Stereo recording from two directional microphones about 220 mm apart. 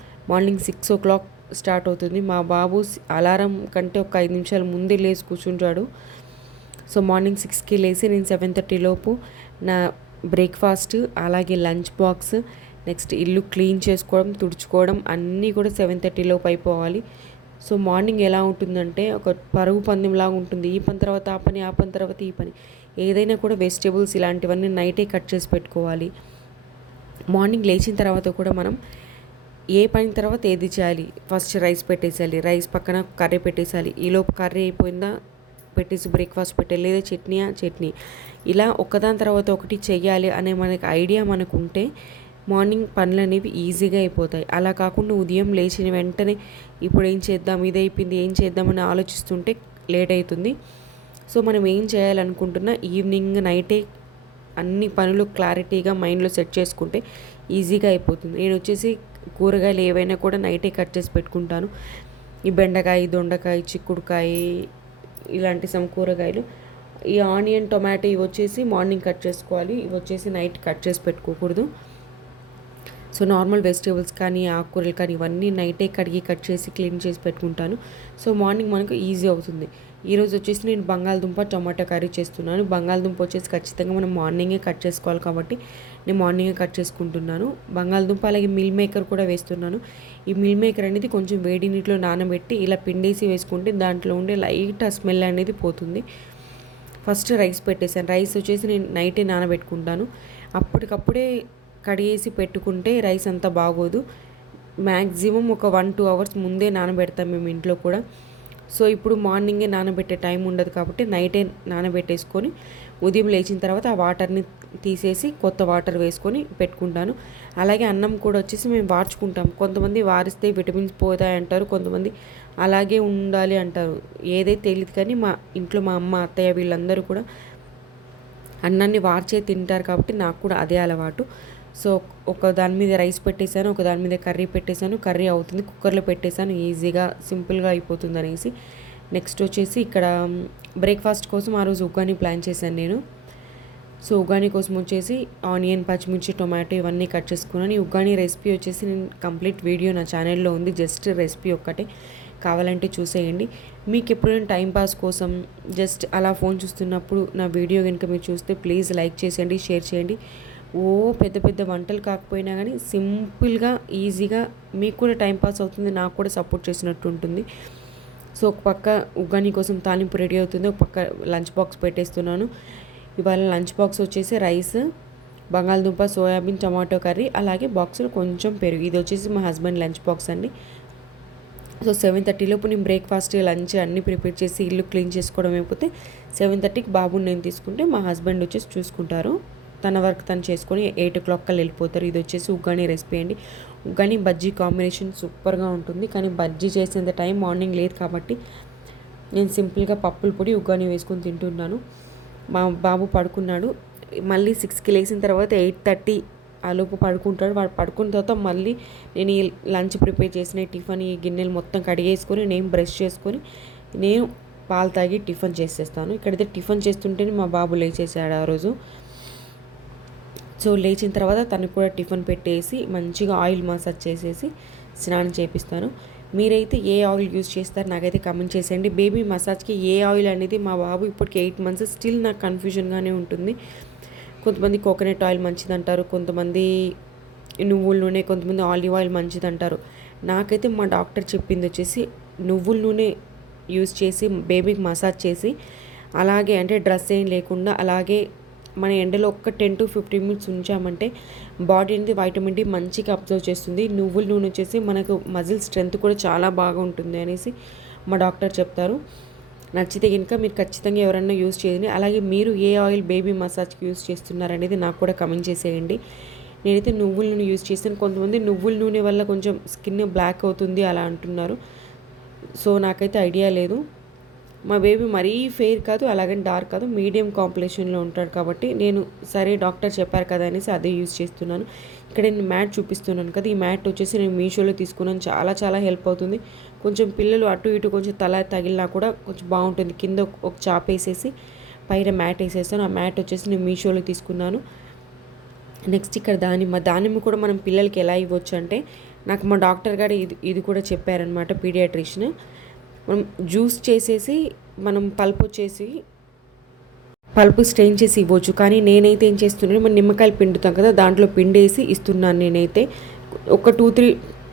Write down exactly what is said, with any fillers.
Morning six ఓ clock start అవుతుంది. మా బాబు alarm కంటే ఒక ఐదు నిమిషాలు ముందే లేచి కూర్చుంటాడు. సో మార్నింగ్ సిక్స్కి లేచి నేను సెవెన్ థర్టీ లోపు నా బ్రేక్ఫాస్ట్ అలాగే లంచ్ బాక్స్ నెక్స్ట్ ఇల్లు క్లీన్ చేసుకోవడం తుడుచుకోవడం అన్నీ కూడా సెవెన్ థర్టీ లోపు అయిపోవాలి. సో మార్నింగ్ ఎలా ఉంటుందంటే ఒక పరుగు పందెంలాగా ఉంటుంది. ఈ పని తర్వాత ఆ పని, ఆ పని తర్వాత ఈ పని. ఏదైనా కూడా వెజిటేబుల్స్ ఇలాంటివన్నీ నైటే కట్ చేసి పెట్టుకోవాలి. మార్నింగ్ లేచిన తర్వాత కూడా మనం ఏ పని తర్వాత ఏది చేయాలి, ఫస్ట్ రైస్ పెట్టేసేయాలి, రైస్ పక్కన కర్రీ పెట్టేసేయాలి, ఈలోపు కర్రీ అయిపోయిందా పెట్టేసి బ్రేక్ఫాస్ట్ పెట్టాలి, లేదా చట్నీయా చట్నీ, ఇలా ఒకదాని తర్వాత ఒకటి చెయ్యాలి అనే మనకి ఐడియా మనకు ఉంటే మార్నింగ్ పనులు అనేవి ఈజీగా అయిపోతాయి. అలా కాకుండా ఉదయం లేచిన వెంటనే ఇప్పుడు ఏం చేద్దాం, ఇది అయిపోయింది ఏం చేద్దామని ఆలోచిస్తుంటే లేట్ అవుతుంది. సో మనం ఏం చేయాలనుకుంటున్నా ఈవినింగ్ నైటే అన్ని పనులు క్లారిటీగా మైండ్లో సెట్ చేసుకుంటే ఈజీగా అయిపోతుంది. నేను వచ్చేసి కూరగాయలు ఏవైనా కూడా నైటే కట్ చేసి పెట్టుకుంటాను. ఈ బెండకాయ, దొండకాయ, చిక్కుడుకాయ ఇలాంటి సమ్ కూరగాయలు. ఈ ఆనియన్, టొమాటో ఇవి వచ్చేసి మార్నింగ్ కట్ చేసుకోవాలి, ఇవి వచ్చేసి నైట్ కట్ చేసి పెట్టుకోకూడదు. సో నార్మల్ వెజిటేబుల్స్ కానీ ఆకుకూరలు కానీ ఇవన్నీ నైటే కడిగి కట్ చేసి క్లీన్ చేసి పెట్టుకుంటాను. సో మార్నింగ్ మనకు ఈజీ అవుతుంది. ఈరోజు వచ్చేసి నేను బంగాళదుంప టొమాటో కర్రీ చేస్తున్నాను. బంగాళదుంప వచ్చేసి ఖచ్చితంగా మనం మార్నింగే కట్ చేసుకోవాలి కాబట్టి నేను మార్నింగే కట్ చేసుకుంటున్నాను. బంగాళదుంప అలాగే మిల్ మేకర్ కూడా వేస్తున్నాను. ఈ మిల్ మేకర్ అనేది కొంచెం వేడి నీటిలో నానబెట్టి ఇలా పిండేసి వేసుకుంటే దాంట్లో ఉండే లైట్ ఆ స్మెల్ అనేది పోతుంది. ఫస్ట్ రైస్ పెట్టేసాను. రైస్ వచ్చేసి నేను నైటే నానబెట్టుకుంటాను. అప్పటికప్పుడే కడిగేసి పెట్టుకుంటే రైస్ అంతా బాగోదు. మ్యాక్సిమం ఒక వన్ టూ అవర్స్ ముందే నానబెడతాం మేము ఇంట్లో కూడా. సో ఇప్పుడు మార్నింగే నానబెట్టే టైం ఉండదు కాబట్టి నైటే నానబెట్టేసుకొని ఉదయం లేచిన తర్వాత ఆ వాటర్ని తీసేసి కొత్త వాటర్ వేసుకొని పెట్టుకుంటాను. అలాగే అన్నం కూడా వచ్చేసి మేము వార్చుకుంటాం. కొంతమంది వారిస్తే విటమిన్స్ పోతాయి అంటారు, కొంతమంది అలాగే ఉండాలి అంటారు. ఏదైతే తెలియదు కానీ మా ఇంట్లో మా అమ్మ, అత్తయ్య వీళ్ళందరూ కూడా అన్నాన్ని వార్చే తింటారు కాబట్టి నాకు కూడా అదే అలవాటు. సో ఒక దాని మీద రైస్ పెట్టేశాను, ఒక దాని మీద కర్రీ పెట్టేశాను. కర్రీ అవుతుంది, కుక్కర్లో పెట్టేశాను, ఈజీగా సింపుల్గా అయిపోతుంది అనేసి. నెక్స్ట్ వచ్చేసి ఇక్కడ బ్రేక్ఫాస్ట్ కోసం ఆ రోజు ఉగ్గాని ప్లాన్ చేశాను నేను. సో ఉగ్గాని కోసం వచ్చేసి ఆనియన్, పచ్చిమిర్చి, టొమాటో ఇవన్నీ కట్ చేసుకున్నాను. ఈ ఉగ్గాని రెసిపీ వచ్చేసి నేను కంప్లీట్ వీడియో నా ఛానల్లో ఉంది, జస్ట్ రెసిపీ ఒక్కటే, కావాలంటే చూసేయండి. మీకు ఎప్పుడైనా టైంపాస్ కోసం జస్ట్ అలా ఫోన్ చూస్తున్నప్పుడు నా వీడియో కనుక మీరు చూస్తే ప్లీజ్ లైక్ చేసేయండి, షేర్ చేయండి. ఓ పెద్ద పెద్ద వంటలు కాకపోయినా కానీ సింపుల్గా ఈజీగా మీకు కూడా టైంపాస్ అవుతుంది, నాకు కూడా సపోర్ట్ చేసినట్టు ఉంటుంది. సో ఒక పక్క ఉగ్గాని కోసం తాలింపు రెడీ అవుతుంది, ఒక పక్క లంచ్ బాక్స్ పెట్టేస్తున్నాను. ఇవాళ లంచ్ బాక్స్ వచ్చేసి రైస్, బంగాళదుంప, సోయాబీన్, టమాటో కర్రీ, అలాగే బాక్స్లో కొంచెం పెరుగు. ఇది వచ్చేసి మా హస్బెండ్ లంచ్ బాక్స్ అండి. సో సెవెన్ థర్టీ లోపు నేను బ్రేక్ఫాస్ట్, లంచ్ అన్నీ ప్రిపేర్ చేసి ఇల్లు క్లీన్ చేసుకోవడం అయిపోతే సెవెన్ థర్టీకి బాబుని నేను తీసుకుంటే మా హస్బెండ్ వచ్చేసి చూసుకుంటారు. తన వర్క్ తను చేసుకొని ఎయిట్ ఓ క్లాక్ కల్లా వెళ్ళిపోతారు. ఇది వచ్చేసి ఉగ్గాని రెసిపీ అండి. ఉగ్గాని బజ్జీ కాంబినేషన్ సూపర్గా ఉంటుంది. కానీ బజ్జీ చేసేంత టైం మార్నింగ్ లేదు కాబట్టి నేను సింపుల్గా పప్పుల పొడి ఉగ్గాని వేసుకొని తింటున్నాను. మా బాబు పడుకున్నాడు. మళ్ళీ సిక్స్కి లేచిన తర్వాత ఎయిట్ థర్టీ ఆ లోపు పడుకుంటాడు. వాడు పడుకున్న తర్వాత మళ్ళీ నేను ఈ లంచ్ ప్రిపేర్ చేసిన టిఫిన్ ఈ గిన్నెలు మొత్తం కడిగేసుకొని నేను బ్రష్ చేసుకొని నేను పాలు తాగి టిఫిన్ చేసేస్తాను. ఇక్కడైతే టిఫిన్ చేస్తుంటేనే మా బాబు లేచేసాడు ఆ రోజు. సో లేచిన తర్వాత తనకు కూడా టిఫిన్ పెట్టేసి మంచిగా ఆయిల్ మసాజ్ చేసేసి స్నానం చేపిస్తాను. మీరైతే ఏ ఆయిల్ యూజ్ చేస్తారు నాకైతే కమెంట్ చేసేయండి. బేబీ మసాజ్కి ఏ ఆయిల్ అనేది మా బాబు ఇప్పటికి ఎయిట్ మంత్స్ స్టిల్ నాకు కన్ఫ్యూజన్గానే ఉంటుంది. కొంతమంది కోకోనట్ ఆయిల్ మంచిది అంటారు, కొంతమంది నువ్వుల నూనె, కొంతమంది ఆలివ్ ఆయిల్ మంచిది అంటారు. నాకైతే మా డాక్టర్ చెప్పింది వచ్చేసి నువ్వుల నూనె యూజ్ చేసి బేబీకి మసాజ్ చేసి అలాగే అంటే డ్రెస్ ఏం లేకుండా అలాగే మన ఎండలో ఒక్క ten to fifteen minutes ఉంచామంటే body అనేది వైటమిన్ డి మంచిగా అబ్జర్వ్ చేస్తుంది. నువ్వుల నూనె వచ్చేసి మనకు మజిల్ స్ట్రెంత్ కూడా చాలా బాగా ఉంటుంది అనేసి మా డాక్టర్ చెప్తారు. నచ్చితే కనుక మీరు ఖచ్చితంగా ఎవరైనా యూజ్ చేయండి. అలాగే మీరు ఏ ఆయిల్ బేబీ మసాజ్కి యూజ్ చేస్తున్నారనేది నాకు కూడా కమెంట్ చేసేయండి. నేనైతే నువ్వుల నూనె యూజ్ చేస్తాను. కొంతమంది నువ్వుల నూనె వల్ల కొంచెం స్కిన్ బ్లాక్ అవుతుంది అలా అంటున్నారు. సో నాకైతే ఐడియా లేదు. మా బేబీ మరీ ఫెయిర్ కాదు, అలాగని డార్క్ కాదు, మీడియం కాంప్లెక్షన్లో ఉంటాడు కాబట్టి నేను సరే డాక్టర్ చెప్పారు కదా అనేసి అదే యూజ్ చేస్తున్నాను. ఇక్కడ నేను మ్యాట్ చూపిస్తున్నాను కదా, ఈ మ్యాట్ వచ్చేసి నేను మీషోలో తీసుకున్నాను. చాలా చాలా హెల్ప్ అవుతుంది. కొంచెం పిల్లలు అటు ఇటు కొంచెం తల తగిలినా కూడా కొంచెం బాగుంటుంది. కింద ఒక చాప్ వేసేసి పైన మ్యాట్ వేసేస్తాను. ఆ మ్యాట్ వచ్చేసి నేను మీషోలో తీసుకున్నాను. నెక్స్ట్ ఇక్కడ దానిమ్మ దానిమ్మ కూడా మనం పిల్లలకి ఎలా ఇవ్వచ్చు అంటే నాకు మా డాక్టర్ గారు ఇది ఇది కూడా చెప్పారనమాట, పీడియాట్రిషియన్. మనం జ్యూస్ చేసేసి మనం పల్ప్ వచ్చేసి పల్పు స్ట్రెయిన్ చేసి ఇవ్వచ్చు. కానీ నేనైతే ఏం చేస్తున్నాను, మనం నిమ్మకాయలు పిండుతాం కదా దాంట్లో పిండేసి ఇస్తున్నాను. నేనైతే ఒక టూ త్రీ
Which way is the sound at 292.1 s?
30° right (ahead or behind).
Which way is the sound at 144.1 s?
35° right (ahead or behind).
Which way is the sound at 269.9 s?
30° right (ahead or behind).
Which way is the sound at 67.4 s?
40° right (ahead or behind).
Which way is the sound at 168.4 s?
35° right (ahead or behind).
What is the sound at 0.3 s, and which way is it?
A woman's voice, 35° right (ahead or behind).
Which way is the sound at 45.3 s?
40° right (ahead or behind).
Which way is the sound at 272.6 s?
30° right (ahead or behind).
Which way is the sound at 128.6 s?
40° right (ahead or behind).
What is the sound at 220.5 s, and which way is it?
A woman's voice, 30° right (ahead or behind).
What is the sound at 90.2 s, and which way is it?
Speech, 40° right (ahead or behind).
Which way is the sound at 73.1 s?
40° right (ahead or behind).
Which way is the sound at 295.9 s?
35° right (ahead or behind).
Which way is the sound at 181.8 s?
35° right (ahead or behind).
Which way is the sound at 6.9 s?
35° right (ahead or behind).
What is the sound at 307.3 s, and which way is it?
A woman's voice, 35° right (ahead or behind).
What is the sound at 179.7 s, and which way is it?
Speech, 35° right (ahead or behind).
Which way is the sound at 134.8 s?
35° right (ahead or behind).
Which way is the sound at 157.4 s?
35° right (ahead or behind).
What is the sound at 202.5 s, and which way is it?
A woman's voice, 30° right (ahead or behind).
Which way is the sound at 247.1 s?
35° right (ahead or behind).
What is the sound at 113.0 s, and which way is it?
Speech, 40° right (ahead or behind).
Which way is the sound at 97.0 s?
40° right (ahead or behind).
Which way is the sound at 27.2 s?
40° right (ahead or behind).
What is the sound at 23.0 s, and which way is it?
A woman's voice, 35° right (ahead or behind).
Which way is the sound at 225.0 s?
30° right (ahead or behind).